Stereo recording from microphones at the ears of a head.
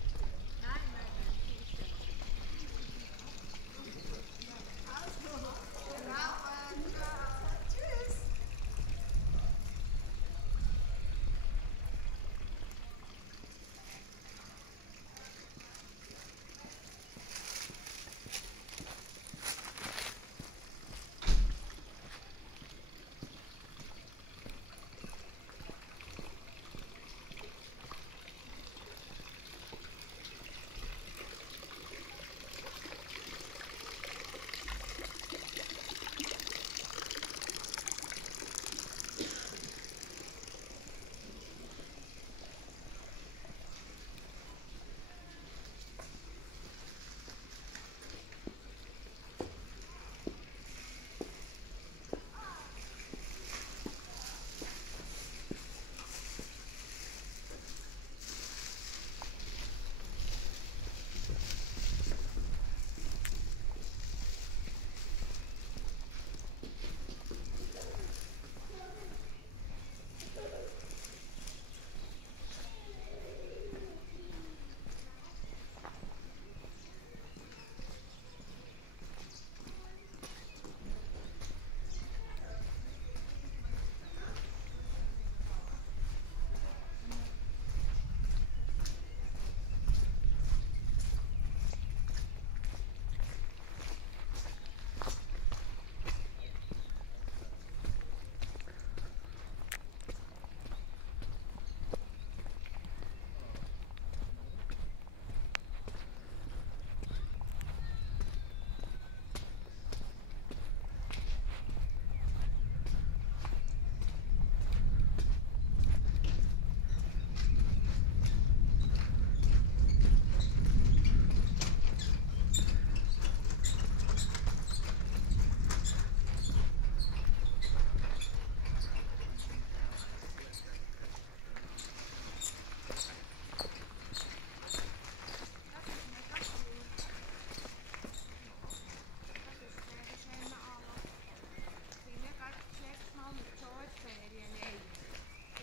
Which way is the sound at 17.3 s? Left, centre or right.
Right.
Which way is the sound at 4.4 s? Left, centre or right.
Left.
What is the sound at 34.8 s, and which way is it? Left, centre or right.
Water, left.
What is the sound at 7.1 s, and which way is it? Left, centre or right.
Music, left.